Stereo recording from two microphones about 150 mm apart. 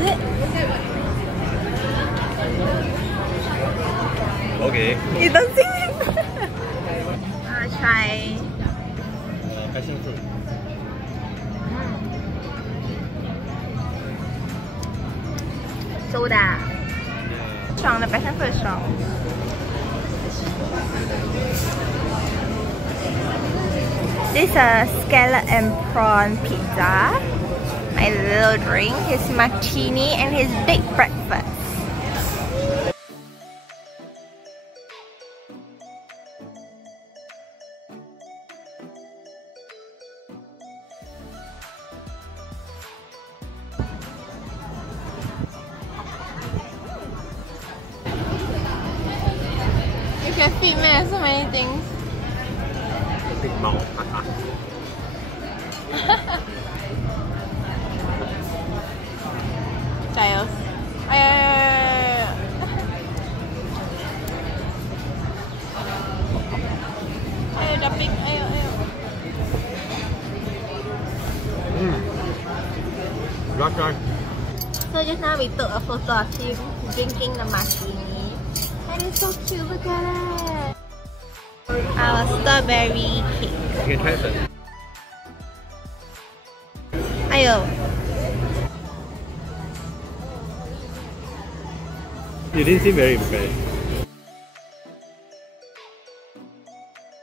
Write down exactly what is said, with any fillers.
Okay. You don't sing it. I'll try uh, passion fruit. Mm. Soda. 爽的 passion fruit 爽。This is a scallop and prawn pizza. My little drink, his martini, and his big breakfast. You can feed me so many things. Big mouth. Styles. Uh, ayo daping, ayo, ayo. Mm. Right, right. So just now we took a photo of him drinking the martini, and it's so cute. Look at it. Our strawberry cake. You can try it. Ayo. You didn't seem very impressed.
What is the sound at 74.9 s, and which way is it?
Vehicle, 10° left (ahead or behind).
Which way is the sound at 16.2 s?
15° left (ahead or behind).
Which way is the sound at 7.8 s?
Centre (ahead or behind).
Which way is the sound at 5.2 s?
20° right (ahead or behind).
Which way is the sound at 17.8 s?
10° left (ahead or behind).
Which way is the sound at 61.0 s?
35° left (ahead or behind).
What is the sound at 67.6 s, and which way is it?
Vehicle, 35° left (ahead or behind).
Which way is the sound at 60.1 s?
35° left (ahead or behind).